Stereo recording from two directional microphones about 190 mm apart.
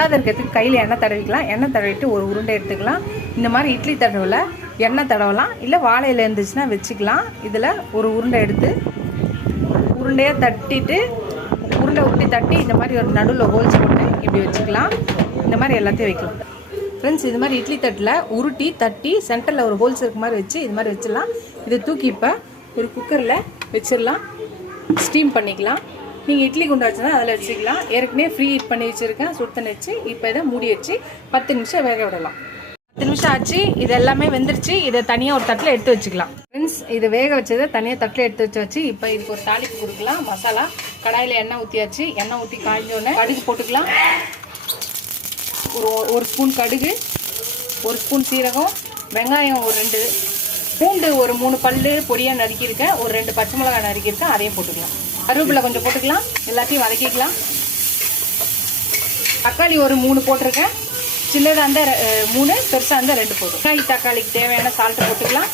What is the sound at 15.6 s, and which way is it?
Speech, 5° left (ahead or behind).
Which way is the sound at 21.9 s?
25° left (ahead or behind).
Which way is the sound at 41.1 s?
30° left (ahead or behind).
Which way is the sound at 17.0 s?
20° left (ahead or behind).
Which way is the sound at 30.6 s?
20° left (ahead or behind).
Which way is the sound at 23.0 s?
35° left (ahead or behind).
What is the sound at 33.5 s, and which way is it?
A woman's voice, 15° left (ahead or behind).